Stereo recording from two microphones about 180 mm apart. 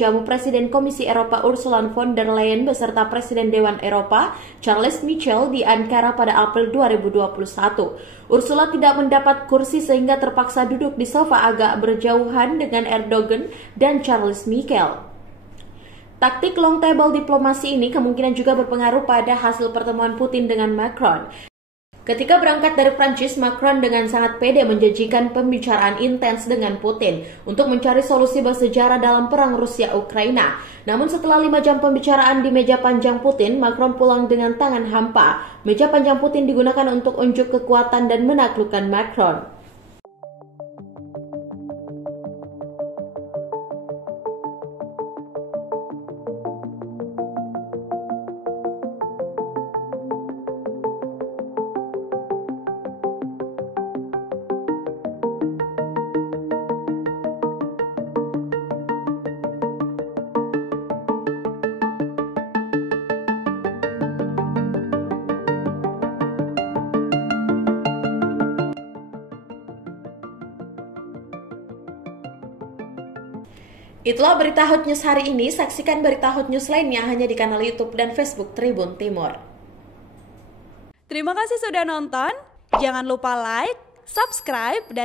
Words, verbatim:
Jamu Presiden Komisi Eropa Ursula von der Leyen beserta Presiden Dewan Eropa Charles Michel di Ankara pada April dua ribu dua puluh satu. Ursula tidak mendapat kursi sehingga terpaksa duduk di sofa agak berjauhan dengan Erdogan dan Charles Michel. Taktik long table diplomasi ini kemungkinan juga berpengaruh pada hasil pertemuan Putin dengan Macron. Ketika berangkat dari Prancis, Macron dengan sangat pede menjanjikan pembicaraan intens dengan Putin untuk mencari solusi bersejarah dalam perang Rusia-Ukraina. Namun setelah lima jam pembicaraan di meja panjang Putin, Macron pulang dengan tangan hampa. Meja panjang Putin digunakan untuk unjuk kekuatan dan menaklukkan Macron. Itulah berita Hot News hari ini. Saksikan berita Hot News lainnya hanya di kanal YouTube dan Facebook Tribun Timur. Terima kasih sudah nonton. Jangan lupa like, subscribe, dan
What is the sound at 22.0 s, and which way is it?
A woman's voice, 50° right (ahead or behind).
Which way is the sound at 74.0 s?
50° right (ahead or behind).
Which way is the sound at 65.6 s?
Centre (ahead or behind).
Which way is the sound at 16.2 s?
45° right (ahead or behind).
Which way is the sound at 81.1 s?
5° left (ahead or behind).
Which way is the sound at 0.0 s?
45° right (ahead or behind).